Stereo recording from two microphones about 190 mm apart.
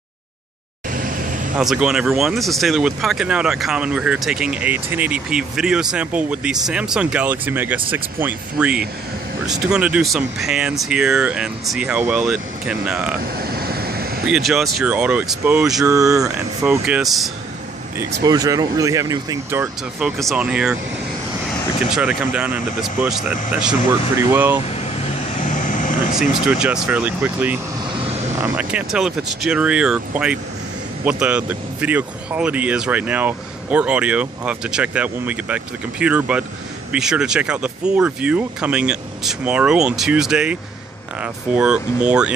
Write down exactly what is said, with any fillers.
How's it going, everyone? This is Taylor with Pocket Now dot com, and we're here taking a ten eighty p video sample with the Samsung Galaxy Mega six point three. We're just going to do some pans here and see how well it can uh, readjust your auto exposure and focus. The exposure, I don't really have anything dark to focus on here. We can try to come down into this bush. That, that should work pretty well. And it seems to adjust fairly quickly. Um, I can't tell if it's jittery or quite what the, the video quality is right now, or audio. I'll have to check that when we get back to the computer, but be sure to check out the full review coming tomorrow on Tuesday uh, for more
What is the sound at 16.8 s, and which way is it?
Speech, centre (ahead or behind).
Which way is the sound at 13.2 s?
55° right (ahead or behind).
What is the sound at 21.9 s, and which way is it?
Speech, 5° right (ahead or behind).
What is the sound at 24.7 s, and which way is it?
Vehicle, 35° left (ahead or behind).